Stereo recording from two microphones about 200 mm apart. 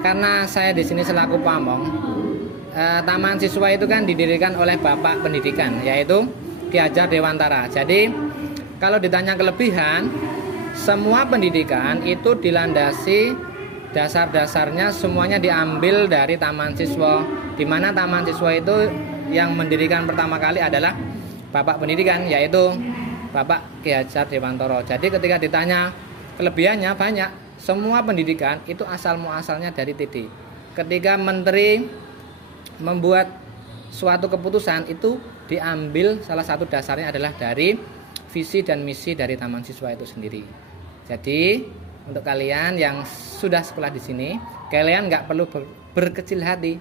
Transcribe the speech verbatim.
Karena saya di sini selaku pamong, eh, Taman Siswa itu kan didirikan oleh Bapak Pendidikan, yaitu Ki Hajar Dewantara. Jadi kalau ditanya kelebihan, semua pendidikan itu dilandasi dasar-dasarnya semuanya diambil dari Taman Siswa, di mana Taman Siswa itu yang mendirikan pertama kali adalah Bapak Pendidikan, yaitu Bapak Ki Hajar Dewantara. Jadi ketika ditanya kelebihannya banyak. Semua pendidikan itu asal muasalnya dari T D. Ketika menteri membuat suatu keputusan itu diambil, salah satu dasarnya adalah dari visi dan misi dari Taman Siswa itu sendiri. Jadi untuk kalian yang sudah sekolah di sini, kalian nggak perlu ber- berkecil hati.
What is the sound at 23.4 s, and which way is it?
A woman's voice, 60° right (ahead or behind).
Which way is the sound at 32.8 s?
60° right (ahead or behind).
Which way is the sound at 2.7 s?
60° right (ahead or behind).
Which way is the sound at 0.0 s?
60° right (ahead or behind).